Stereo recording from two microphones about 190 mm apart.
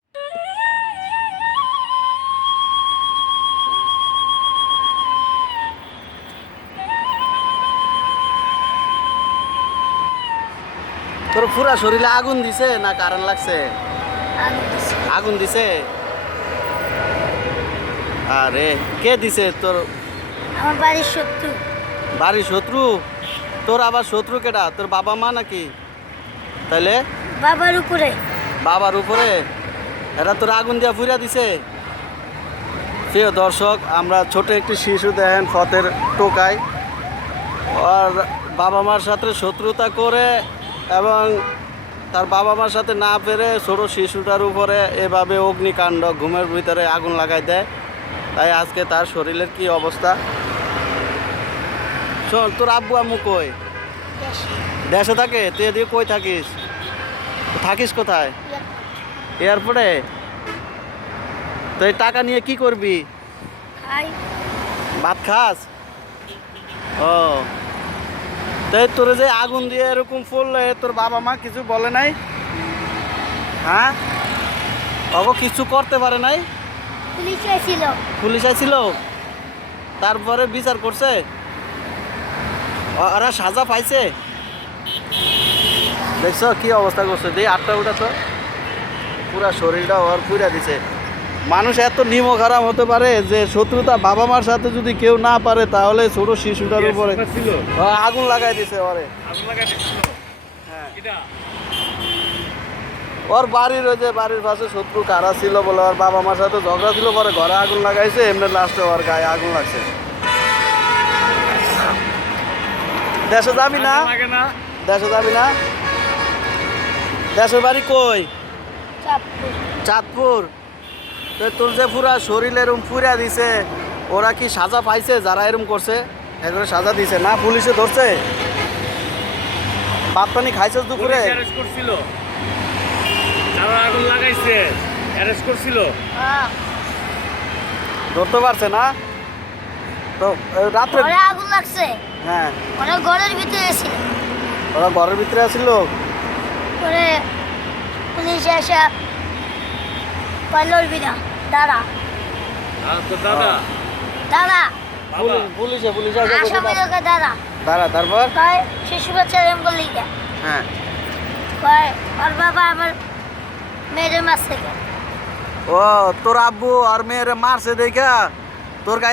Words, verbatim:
তোর পুরা শরীরে আগুন দিছে না কারেন্ট লাগছে? আগুন দিছে। আরে কে দিছে তোর? আমার বাড়ির শত্রু। বাড়ির শত্রু? তোর আবার শত্রু কেডা? তোর বাবা মা নাকি? তাইলে বাবার উপরে। বাবার উপরে এটা তোর আগুন দিয়া পুরা দিছে। প্রিয় দর্শক, আমরা ছোট একটি শিশু দেখেন পথের টোকায় আর বাবা মার সাথে শত্রুতা করে এবং তার বাবা মার সাথে না পেরে ছোট শিশুটার উপরে এভাবে অগ্নিকাণ্ড ঘুমের ভিতরে আগুন লাগাই দেয়। তাই আজকে তার শরীরের কি অবস্থা। শোন, তোর আব্বু আম্মু কই? দেশে থাকে। তুই এদিকে কই থাকিস? থাকিস কোথায়? এয়ারপোর্টে। তো এই টাকা নিয়ে কি করবি? ভাত খাস? ও তাই তোর যে আগুন দিয়ে এরকম পড়লে তোর বাবা মা কিছু বলে নাই? হ্যাঁ, ওগো কিছু করতে পারে নাই? পুলিশ আইছিল। পুলিশ আইছিল, তারপরে বিচার করছে? ওরা সাজা পাইছে? দেখছো কি অবস্থা করছে? দিয়ে আটটা উঠা তো পুরা শরীরটা ওর পুরা দিছে। মানুষ এত নিম খারাপ হতে পারে যে শত্রুতা বাবা মার সাথে যদি কেউ না পারে তাহলে ছোট শিশুটার উপরে আগুন লাগাই দিছে। ওরে ওর বাড়ির ওই যে বাড়ির পাশে শত্রু কারা ছিল বলে ওর বাবা মার সাথে ঝগড়া ছিল, পরে ঘরে আগুন লাগাইছে, এমনি লাস্টে ওর গায়ে আগুন লাগছে। দেশে যাবি না? দেশে যাবি না? দেশের বাড়ি কই? চাঁদপুর। তোর যে পুরা শরীর এরম পুরা দিছে, ওরা কি সাজা পাইছে? যারা এরম করছে এগুলো সাজা দিছে না? পুলিশে ধরছে? ভাত পানি খাইছিস দুপুরে? অ্যারেস্ট করছিল যারা আগুন লাগাইছে, অ্যারেস্ট করছিল। ধরতে পারছে না? তো রাত্রে আগুন লাগছে। হ্যাঁ, ওরা ঘরের ভিতরে ছিল। ওরা ঘরের ভিতরে ছিল। পরে পুলিশ এসে পাইলট বিনা দাদা দাদা দাদা পুলিশে পুলিশ দাদা দাদা তারপর শিশু বাচ্চা এরম বললি। হ্যাঁ, ওর বাবা আমার মেয়ের মারছে। ও তোর আব্বু আর মেয়ের মারছে দেখা তোর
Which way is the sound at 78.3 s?
35° left (ahead or behind).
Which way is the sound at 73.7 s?
15° left (ahead or behind).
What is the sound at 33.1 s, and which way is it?
Speech, 30° left (ahead or behind).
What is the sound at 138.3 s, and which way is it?
Speech, 10° left (ahead or behind).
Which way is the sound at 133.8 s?
60° left (ahead or behind).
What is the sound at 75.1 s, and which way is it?
Speech, 20° left (ahead or behind).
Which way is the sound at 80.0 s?
30° left (ahead or behind).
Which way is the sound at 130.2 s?
15° left (ahead or behind).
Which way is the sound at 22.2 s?
35° left (ahead or behind).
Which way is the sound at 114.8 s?
20° left (ahead or behind).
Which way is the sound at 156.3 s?
Centre (ahead or behind).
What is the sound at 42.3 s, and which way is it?
Speech, 35° left (ahead or behind).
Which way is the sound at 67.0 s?
45° left (ahead or behind).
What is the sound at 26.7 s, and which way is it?
Speech, 35° left (ahead or behind).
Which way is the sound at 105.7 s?
20° left (ahead or behind).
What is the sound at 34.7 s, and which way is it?
Speech, 20° left (ahead or behind).